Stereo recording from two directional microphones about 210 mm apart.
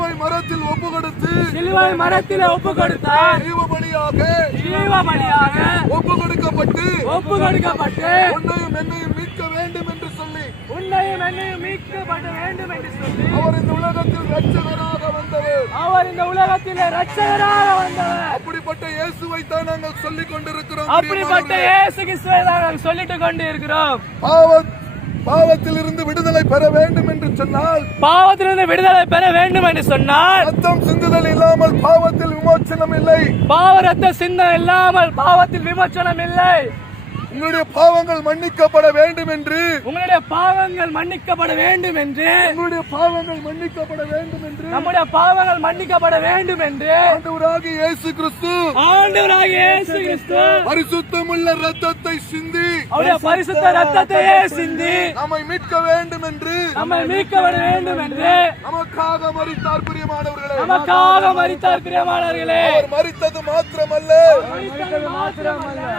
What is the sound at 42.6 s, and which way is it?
Speech, 15° left (ahead or behind).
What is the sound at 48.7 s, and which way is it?
Speech, 30° right (ahead or behind).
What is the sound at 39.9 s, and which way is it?
A man's voice, 5° right (ahead or behind).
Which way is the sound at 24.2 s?
20° left (ahead or behind).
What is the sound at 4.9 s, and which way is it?
Speech, 15° left (ahead or behind).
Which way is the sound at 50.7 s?
10° right (ahead or behind).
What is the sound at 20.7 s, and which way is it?
Speech, centre (ahead or behind).